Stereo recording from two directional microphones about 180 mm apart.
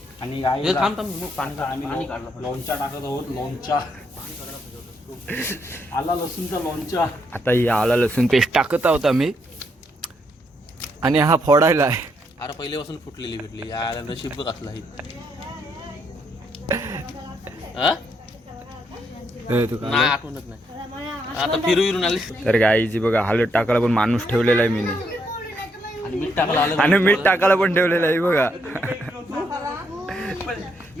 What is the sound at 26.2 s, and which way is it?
Speech, 10° left (ahead or behind).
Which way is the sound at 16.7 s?
15° right (ahead or behind).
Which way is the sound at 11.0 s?
20° right (ahead or behind).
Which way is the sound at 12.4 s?
25° left (ahead or behind).